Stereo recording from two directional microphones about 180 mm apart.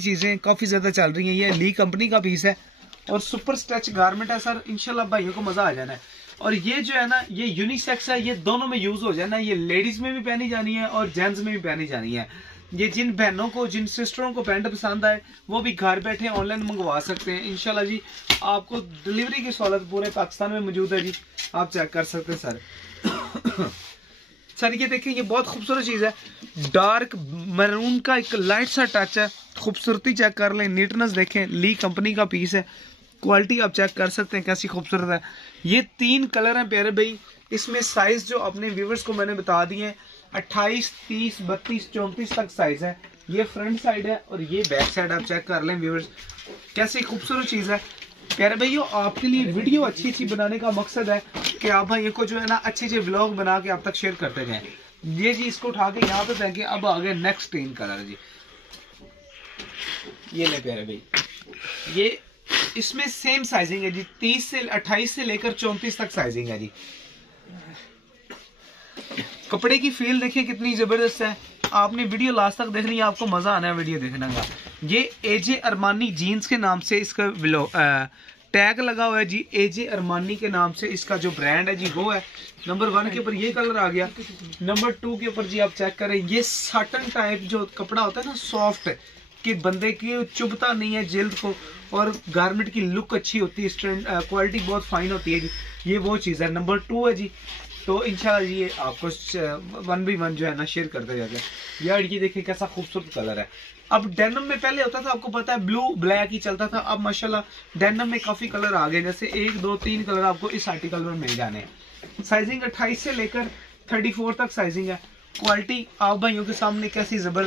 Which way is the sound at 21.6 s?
10° right (ahead or behind).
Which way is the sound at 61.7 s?
5° right (ahead or behind).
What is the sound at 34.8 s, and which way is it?
Speech, 10° right (ahead or behind).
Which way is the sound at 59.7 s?
5° right (ahead or behind).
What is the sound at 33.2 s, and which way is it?
Speech, 20° left (ahead or behind).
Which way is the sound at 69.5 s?
5° right (ahead or behind).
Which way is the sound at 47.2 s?
10° right (ahead or behind).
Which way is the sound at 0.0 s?
70° right (ahead or behind).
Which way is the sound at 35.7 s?
35° right (ahead or behind).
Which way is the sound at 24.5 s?
10° right (ahead or behind).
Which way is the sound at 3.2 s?
15° right (ahead or behind).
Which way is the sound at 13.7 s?
10° right (ahead or behind).